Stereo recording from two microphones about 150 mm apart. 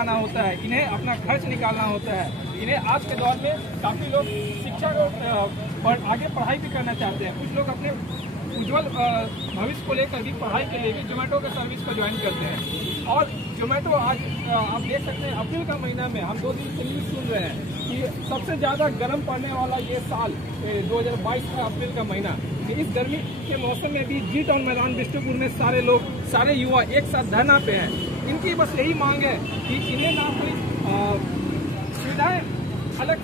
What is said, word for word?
होता है, इन्हें अपना खर्च निकालना होता है। इन्हें आज के दौर में काफ़ी लोग शिक्षा और आगे पढ़ाई भी करना चाहते हैं। कुछ लोग अपने उज्जवल भविष्य को लेकर भी पढ़ाई के लिए भी जोमेटो के सर्विस को ज्वाइन करते हैं। और जोमेटो आज आप देख सकते हैं अप्रैल का महीना में हम दो दिन से न्यूज़ सुन रहे हैं कि सबसे ज़्यादा गर्म पड़ने वाला ये साल दो हज़ार बाईस का अप्रैल का महीना। इस गर्मी के मौसम में भी जी टाउन मैदान बिष्टुपुर में सारे लोग सारे युवा एक साथ धरना पे हैं। इनकी बस यही मांग है कि इन्हें ना कोई सुविधाएं अलग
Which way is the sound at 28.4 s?
65° right (ahead or behind).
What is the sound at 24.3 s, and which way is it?
Speech, 70° right (ahead or behind).